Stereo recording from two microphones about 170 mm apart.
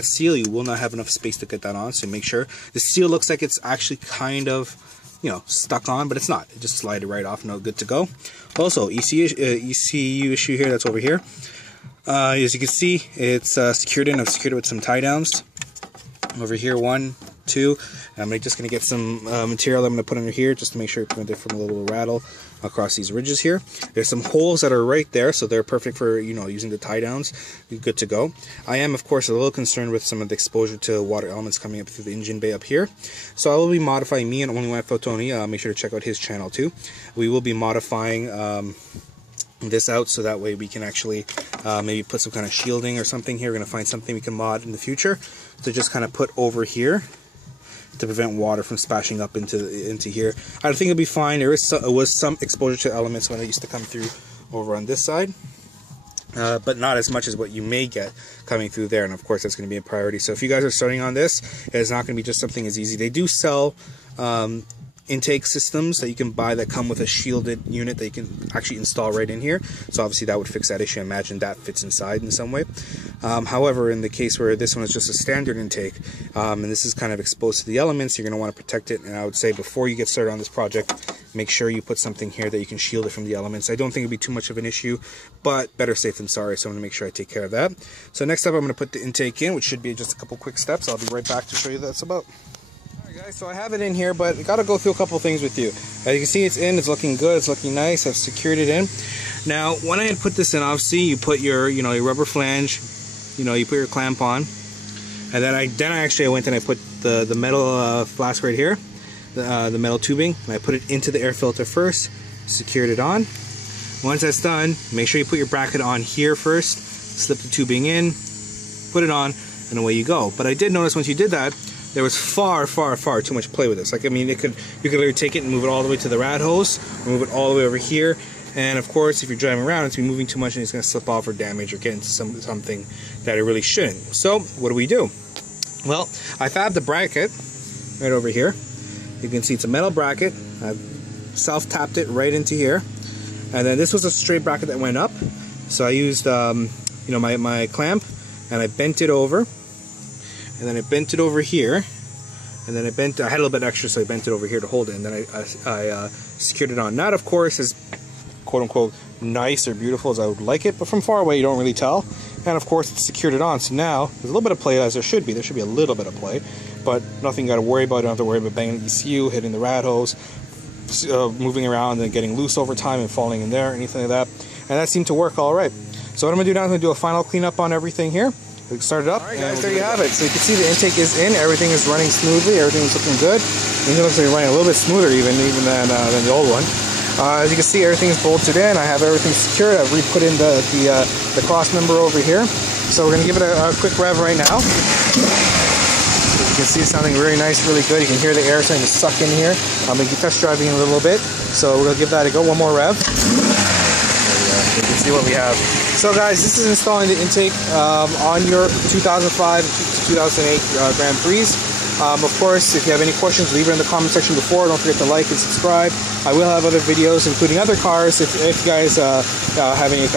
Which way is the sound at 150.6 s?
5° right (ahead or behind).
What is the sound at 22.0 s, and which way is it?
Speech, 10° right (ahead or behind).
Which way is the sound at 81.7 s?
Centre (ahead or behind).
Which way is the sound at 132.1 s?
Centre (ahead or behind).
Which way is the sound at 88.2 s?
Centre (ahead or behind).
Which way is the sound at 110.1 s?
15° right (ahead or behind).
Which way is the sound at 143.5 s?
10° right (ahead or behind).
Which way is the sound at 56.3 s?
15° left (ahead or behind).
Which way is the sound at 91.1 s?
25° right (ahead or behind).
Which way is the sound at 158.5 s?
Centre (ahead or behind).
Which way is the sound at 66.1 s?
5° left (ahead or behind).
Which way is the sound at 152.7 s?
15° right (ahead or behind).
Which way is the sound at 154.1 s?
15° right (ahead or behind).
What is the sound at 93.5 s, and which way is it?
Speech, 5° left (ahead or behind).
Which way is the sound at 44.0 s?
10° right (ahead or behind).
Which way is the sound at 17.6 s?
Centre (ahead or behind).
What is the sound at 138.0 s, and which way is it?
Speech, 10° right (ahead or behind).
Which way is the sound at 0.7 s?
5° right (ahead or behind).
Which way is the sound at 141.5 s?
25° right (ahead or behind).